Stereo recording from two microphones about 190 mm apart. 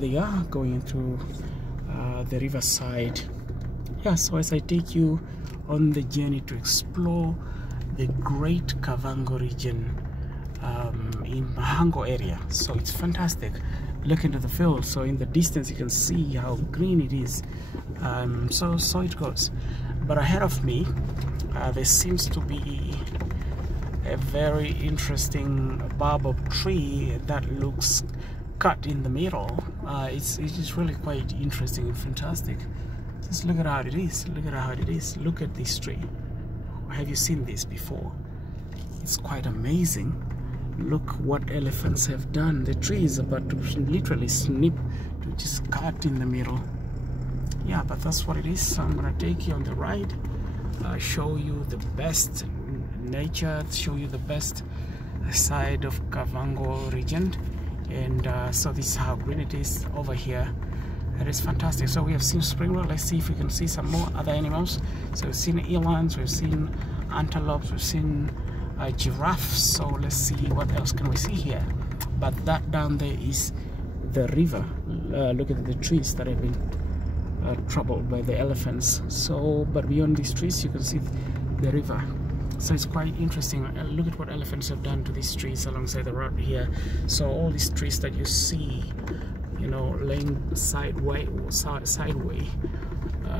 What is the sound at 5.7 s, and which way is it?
Speech, 10° right (ahead or behind).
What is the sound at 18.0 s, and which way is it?
Speech, 10° right (ahead or behind).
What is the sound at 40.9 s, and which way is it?
Speech, 10° right (ahead or behind).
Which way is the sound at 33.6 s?
5° left (ahead or behind).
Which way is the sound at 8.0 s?
5° right (ahead or behind).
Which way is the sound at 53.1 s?
5° right (ahead or behind).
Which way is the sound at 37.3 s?
Centre (ahead or behind).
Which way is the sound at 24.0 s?
Centre (ahead or behind).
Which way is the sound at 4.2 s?
45° right (ahead or behind).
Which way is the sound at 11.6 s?
Centre (ahead or behind).